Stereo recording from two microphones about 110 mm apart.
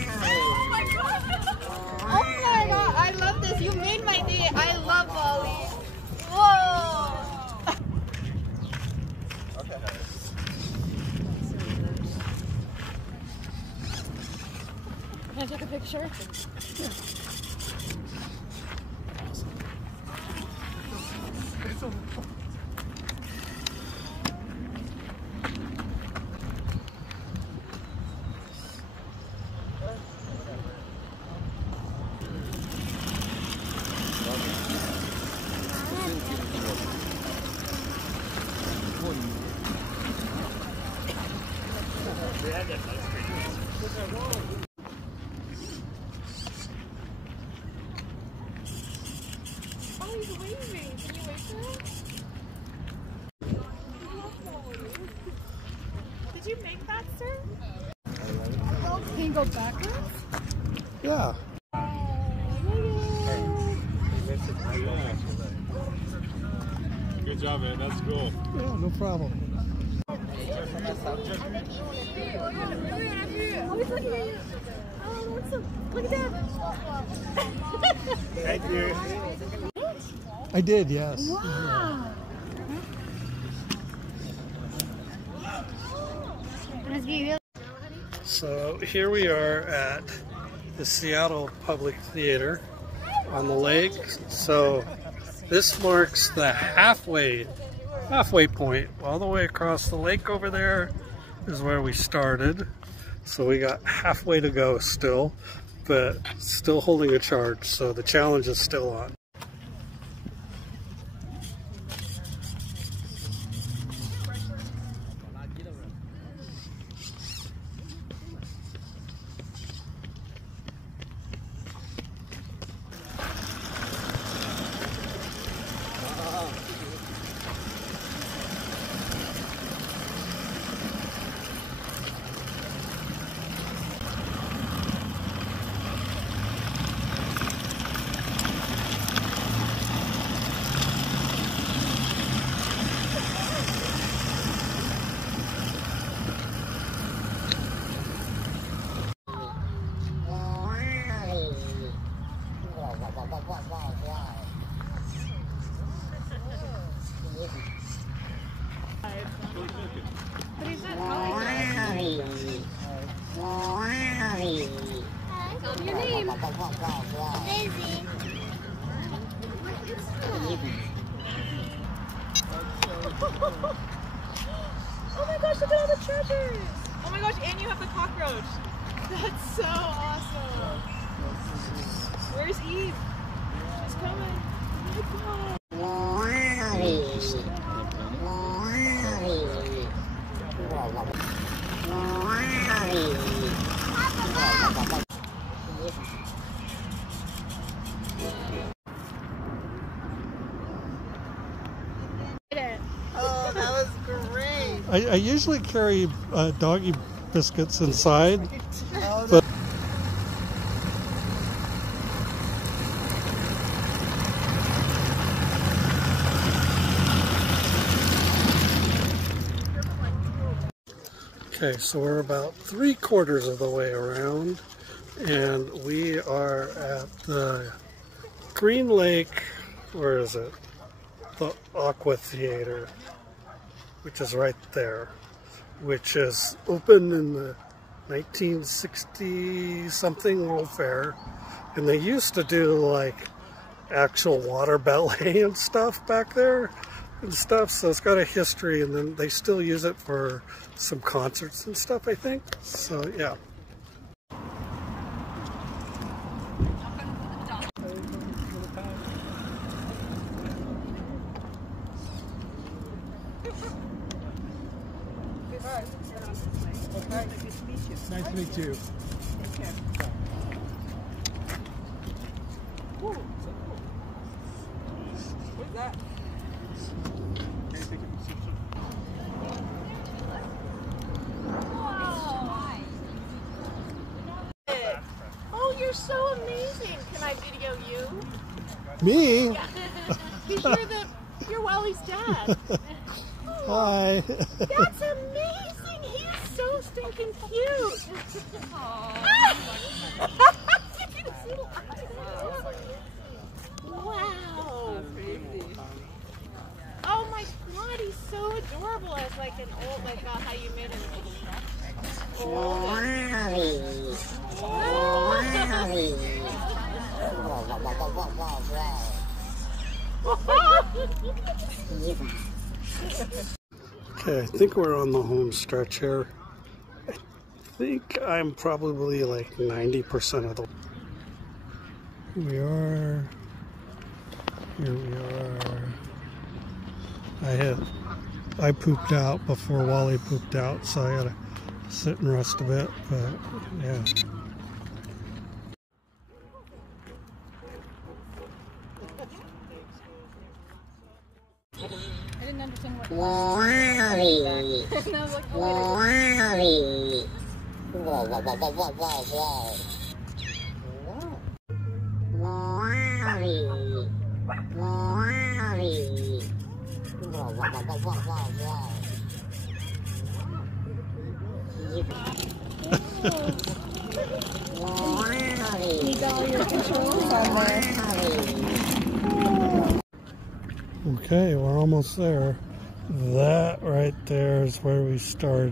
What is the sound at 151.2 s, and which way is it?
Cat, 30° right (ahead or behind).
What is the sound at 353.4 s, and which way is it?
Mantra, 25° left (ahead or behind).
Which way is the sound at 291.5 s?
45° right (ahead or behind).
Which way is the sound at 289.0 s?
40° right (ahead or behind).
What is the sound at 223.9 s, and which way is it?
Speech, 30° right (ahead or behind).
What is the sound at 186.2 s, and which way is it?
Music, 5° right (ahead or behind).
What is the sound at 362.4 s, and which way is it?
Music, centre (ahead or behind).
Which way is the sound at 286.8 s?
40° right (ahead or behind).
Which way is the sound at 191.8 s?
Centre (ahead or behind).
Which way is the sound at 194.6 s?
10° left (ahead or behind).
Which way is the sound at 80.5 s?
35° right (ahead or behind).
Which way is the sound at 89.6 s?
20° right (ahead or behind).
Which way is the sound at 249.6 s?
30° right (ahead or behind).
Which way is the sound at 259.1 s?
20° right (ahead or behind).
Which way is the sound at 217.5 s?
20° left (ahead or behind).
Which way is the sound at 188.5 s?
30° left (ahead or behind).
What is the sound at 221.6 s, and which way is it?
Speech, 50° right (ahead or behind).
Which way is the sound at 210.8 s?
25° right (ahead or behind).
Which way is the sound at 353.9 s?
25° left (ahead or behind).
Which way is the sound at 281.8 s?
30° right (ahead or behind).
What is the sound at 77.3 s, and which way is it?
Speech, 25° right (ahead or behind).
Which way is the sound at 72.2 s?
25° right (ahead or behind).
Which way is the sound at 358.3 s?
5° right (ahead or behind).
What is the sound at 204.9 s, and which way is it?
Speech, 20° right (ahead or behind).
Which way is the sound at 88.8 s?
35° right (ahead or behind).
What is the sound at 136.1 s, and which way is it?
Vehicle, 5° right (ahead or behind).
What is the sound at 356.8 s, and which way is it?
Speech, centre (ahead or behind).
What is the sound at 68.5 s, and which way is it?
Music, 35° right (ahead or behind).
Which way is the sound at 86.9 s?
10° right (ahead or behind).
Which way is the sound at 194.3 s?
15° right (ahead or behind).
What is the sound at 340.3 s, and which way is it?
Speech, 5° right (ahead or behind).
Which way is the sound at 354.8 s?
25° right (ahead or behind).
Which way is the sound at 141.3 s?
5° left (ahead or behind).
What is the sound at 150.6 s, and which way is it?
Music, 20° right (ahead or behind).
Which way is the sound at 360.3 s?
60° right (ahead or behind).